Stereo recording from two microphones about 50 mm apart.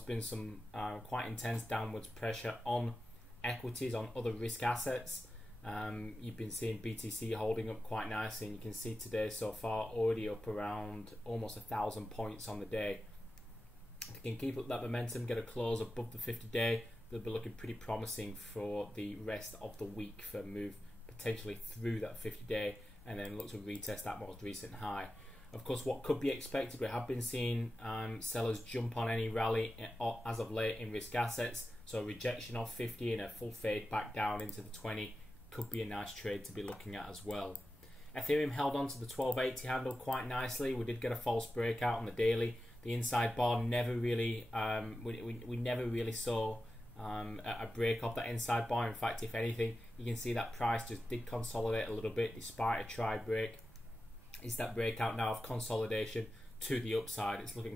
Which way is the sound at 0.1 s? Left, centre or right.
Centre.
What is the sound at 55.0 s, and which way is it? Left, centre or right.
Speech, centre.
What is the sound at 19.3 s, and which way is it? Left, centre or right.
Speech, centre.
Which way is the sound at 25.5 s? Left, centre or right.
Centre.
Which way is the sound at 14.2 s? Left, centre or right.
Left.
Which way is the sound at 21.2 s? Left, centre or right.
Centre.